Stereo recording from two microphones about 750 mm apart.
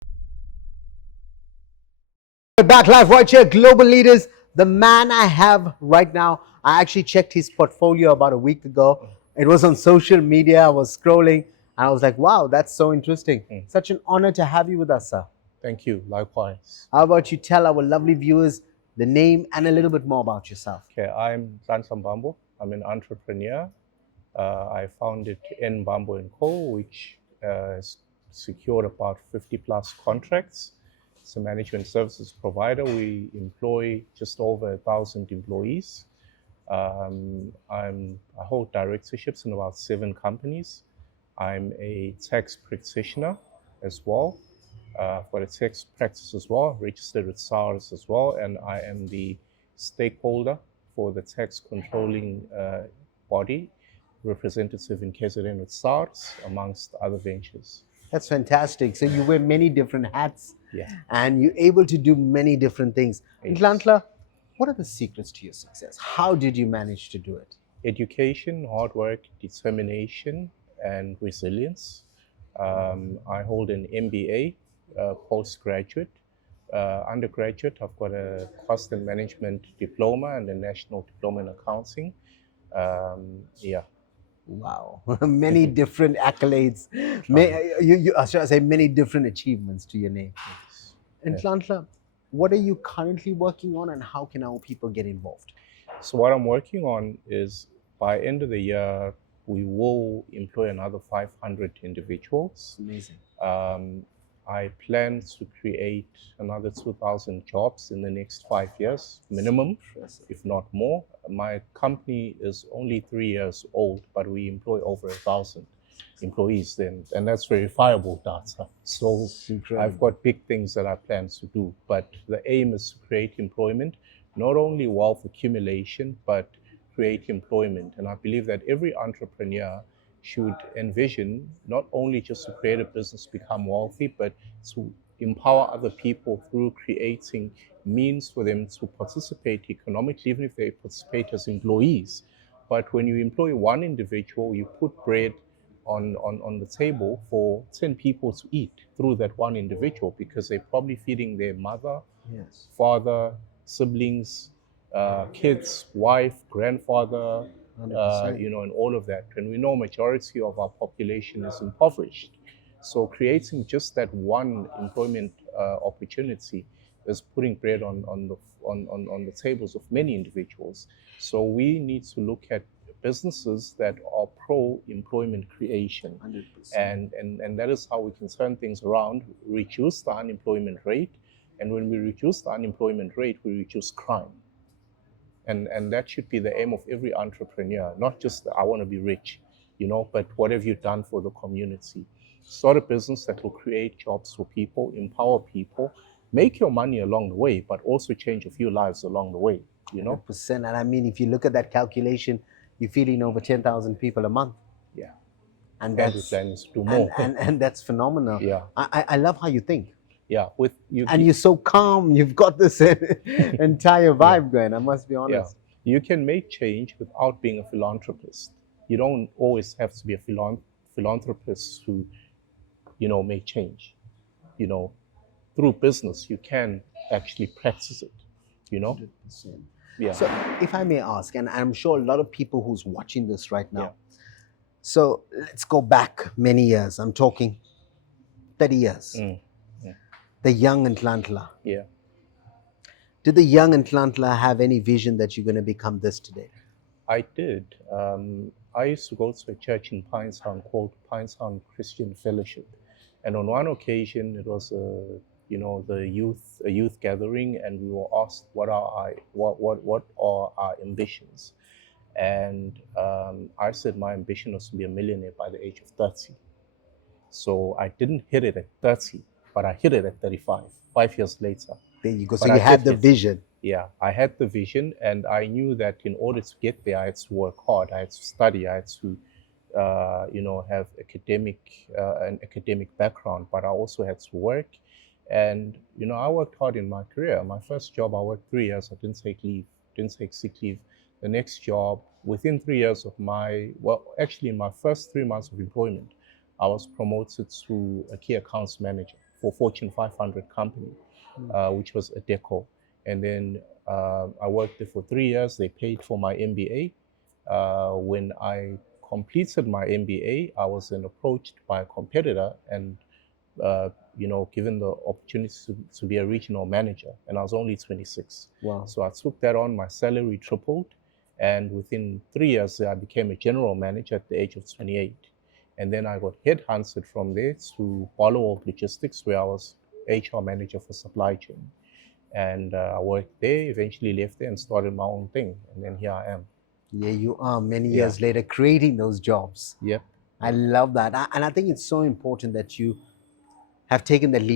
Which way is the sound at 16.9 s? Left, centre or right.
Left.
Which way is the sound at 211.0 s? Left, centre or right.
Left.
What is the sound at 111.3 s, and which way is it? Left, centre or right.
Speech, right.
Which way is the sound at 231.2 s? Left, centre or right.
Left.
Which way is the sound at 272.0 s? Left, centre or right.
Left.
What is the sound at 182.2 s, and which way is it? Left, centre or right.
Speech, right.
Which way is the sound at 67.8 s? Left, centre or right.
Right.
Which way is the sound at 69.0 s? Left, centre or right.
Right.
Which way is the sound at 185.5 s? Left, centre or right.
Right.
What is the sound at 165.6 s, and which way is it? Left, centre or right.
Speech, right.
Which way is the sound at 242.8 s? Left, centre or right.
Left.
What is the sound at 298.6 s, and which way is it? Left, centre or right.
Speech, right.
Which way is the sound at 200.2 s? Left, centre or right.
Left.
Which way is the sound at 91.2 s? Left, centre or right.
Left.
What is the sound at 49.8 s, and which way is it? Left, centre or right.
Speech, right.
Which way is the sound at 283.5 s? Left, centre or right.
Right.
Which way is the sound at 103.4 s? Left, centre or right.
Right.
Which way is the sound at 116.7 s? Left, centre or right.
Right.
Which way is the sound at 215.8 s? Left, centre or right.
Right.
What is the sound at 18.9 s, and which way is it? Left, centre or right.
Speech, left.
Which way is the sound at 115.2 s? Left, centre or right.
Right.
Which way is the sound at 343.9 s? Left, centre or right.
Left.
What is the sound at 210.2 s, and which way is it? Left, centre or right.
Speech, right.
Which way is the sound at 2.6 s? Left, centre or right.
Left.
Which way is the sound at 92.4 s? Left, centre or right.
Left.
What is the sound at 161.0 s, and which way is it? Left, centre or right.
Speech, right.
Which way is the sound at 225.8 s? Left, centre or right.
Right.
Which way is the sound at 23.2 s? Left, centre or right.
Right.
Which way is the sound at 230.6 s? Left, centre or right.
Left.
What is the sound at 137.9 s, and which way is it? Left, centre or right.
Speech, right.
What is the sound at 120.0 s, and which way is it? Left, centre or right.
Speech, right.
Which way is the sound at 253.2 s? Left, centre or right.
Right.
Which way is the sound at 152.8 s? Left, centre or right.
Right.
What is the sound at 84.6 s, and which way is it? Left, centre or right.
Speech, left.